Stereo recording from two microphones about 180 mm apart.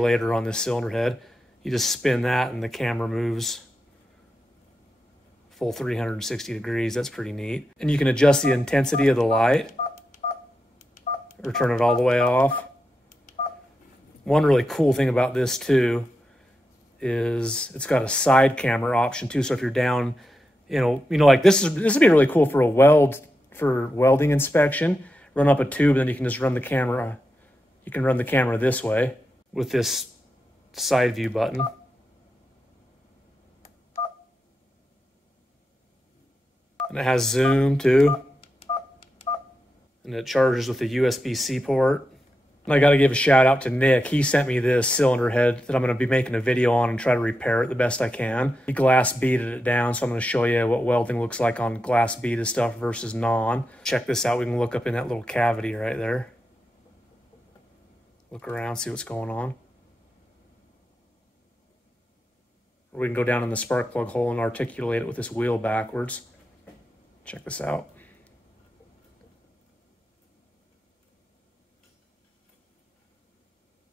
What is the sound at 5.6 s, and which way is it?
Speech, centre (ahead or behind).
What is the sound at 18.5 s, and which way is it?
Speech, 5° left (ahead or behind).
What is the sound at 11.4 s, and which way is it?
Speech, 5° left (ahead or behind).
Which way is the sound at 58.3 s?
5° left (ahead or behind).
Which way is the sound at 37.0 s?
Centre (ahead or behind).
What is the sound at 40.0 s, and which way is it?
Speech, centre (ahead or behind).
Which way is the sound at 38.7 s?
30° left (ahead or behind).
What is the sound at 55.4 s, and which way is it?
Speech, 5° left (ahead or behind).